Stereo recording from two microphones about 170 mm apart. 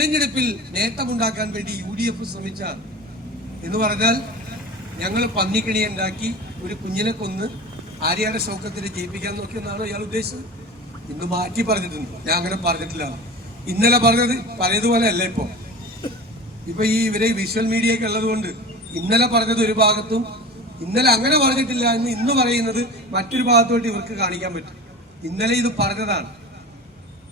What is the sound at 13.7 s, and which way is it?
A man's voice, 65° right (ahead or behind).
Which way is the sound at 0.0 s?
70° right (ahead or behind).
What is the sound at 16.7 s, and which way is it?
A man's voice, 65° right (ahead or behind).